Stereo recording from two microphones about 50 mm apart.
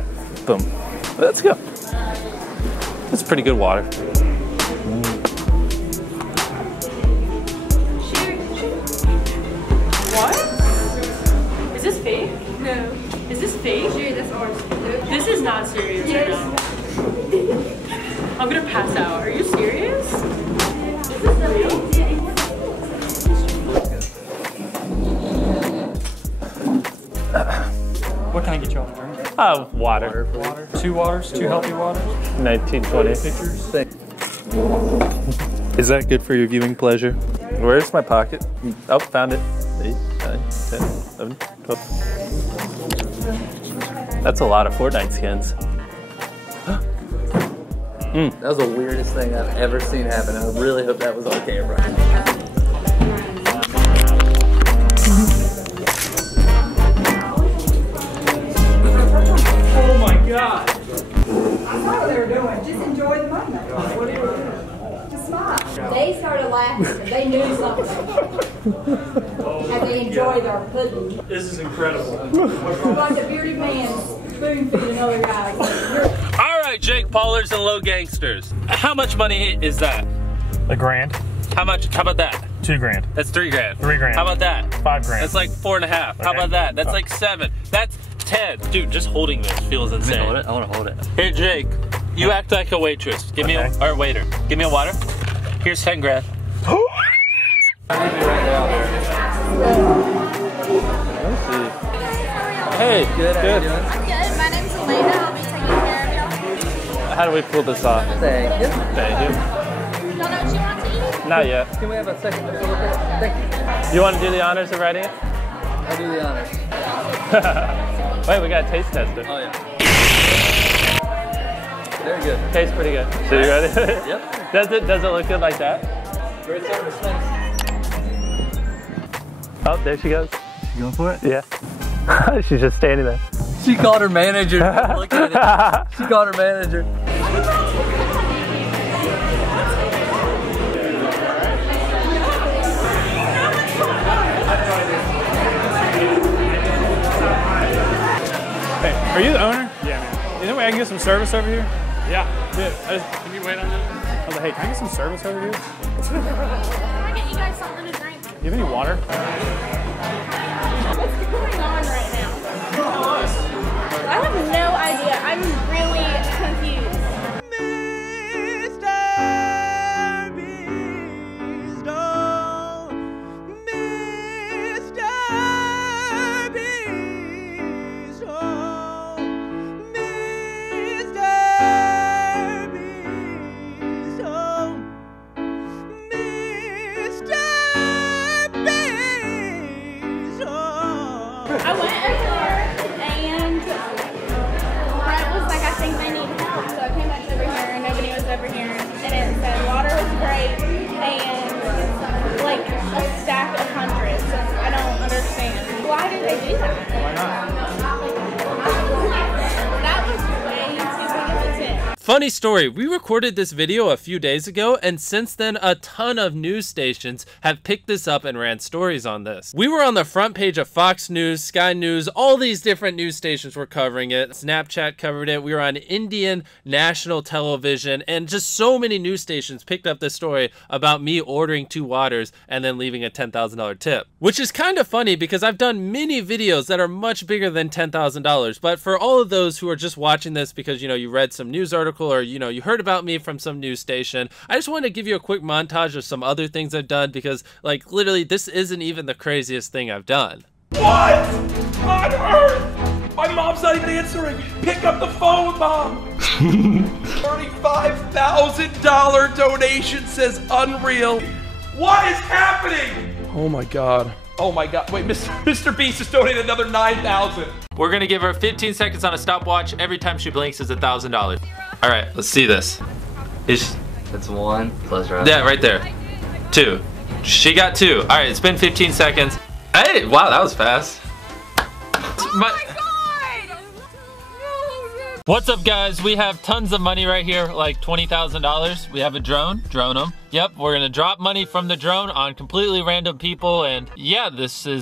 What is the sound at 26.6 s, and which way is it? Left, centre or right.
Music, right.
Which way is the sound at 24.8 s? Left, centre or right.
Centre.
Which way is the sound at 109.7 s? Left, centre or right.
Centre.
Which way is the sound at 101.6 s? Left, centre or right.
Centre.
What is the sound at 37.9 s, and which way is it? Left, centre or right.
Speech, right.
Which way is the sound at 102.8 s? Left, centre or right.
Left.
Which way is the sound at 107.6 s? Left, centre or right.
Centre.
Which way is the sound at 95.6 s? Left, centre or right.
Centre.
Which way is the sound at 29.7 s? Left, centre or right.
Centre.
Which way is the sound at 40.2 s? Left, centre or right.
Centre.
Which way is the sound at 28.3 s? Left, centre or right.
Centre.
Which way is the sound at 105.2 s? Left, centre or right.
Left.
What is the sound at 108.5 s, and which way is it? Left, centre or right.
Speech, centre.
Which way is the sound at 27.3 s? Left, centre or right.
Right.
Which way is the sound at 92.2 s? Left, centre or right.
Centre.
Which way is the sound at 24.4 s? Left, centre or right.
Centre.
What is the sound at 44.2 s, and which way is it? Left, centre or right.
Speech, right.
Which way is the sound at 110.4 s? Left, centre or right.
Centre.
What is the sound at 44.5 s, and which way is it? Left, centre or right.
Speech, right.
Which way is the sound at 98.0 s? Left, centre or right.
Centre.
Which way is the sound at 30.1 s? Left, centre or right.
Centre.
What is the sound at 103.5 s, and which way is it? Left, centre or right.
Speech, left.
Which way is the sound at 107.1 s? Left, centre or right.
Centre.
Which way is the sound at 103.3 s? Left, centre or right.
Centre.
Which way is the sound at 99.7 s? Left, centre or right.
Centre.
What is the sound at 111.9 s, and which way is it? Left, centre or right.
Speech, centre.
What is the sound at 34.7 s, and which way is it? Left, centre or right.
Speech, centre.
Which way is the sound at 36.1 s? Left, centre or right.
Right.